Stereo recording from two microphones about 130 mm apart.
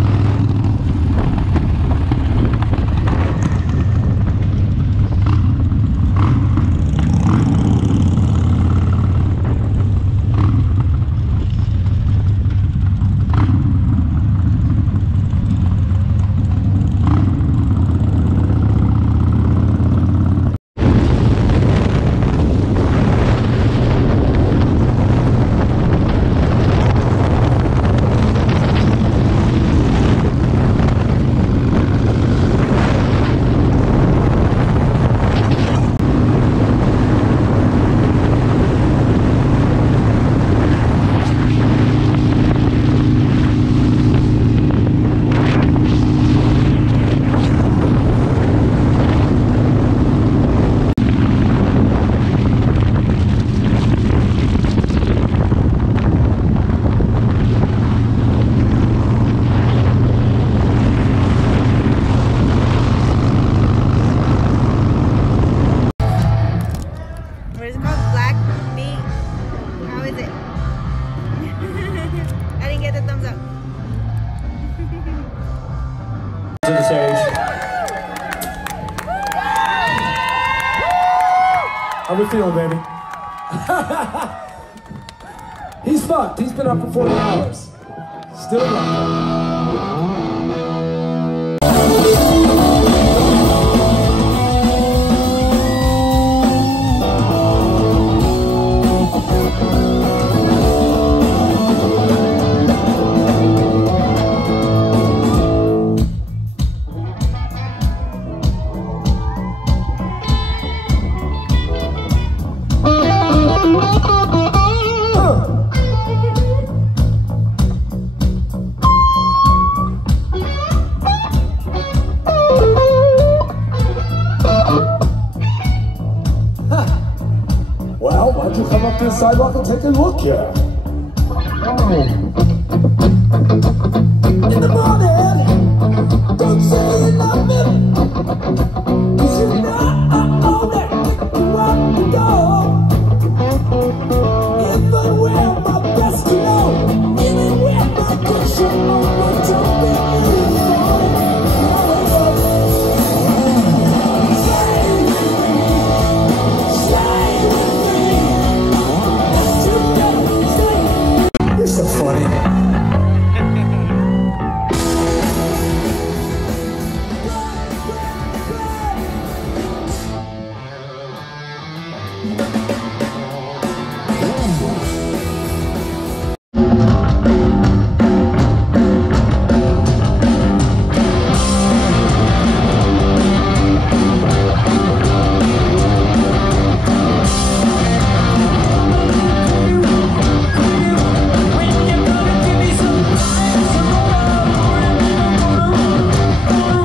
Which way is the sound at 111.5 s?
45° left (ahead or behind).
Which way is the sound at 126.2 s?
45° left (ahead or behind).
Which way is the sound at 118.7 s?
40° left (ahead or behind).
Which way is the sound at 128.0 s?
45° left (ahead or behind).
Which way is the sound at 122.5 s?
50° left (ahead or behind).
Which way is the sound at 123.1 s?
40° left (ahead or behind).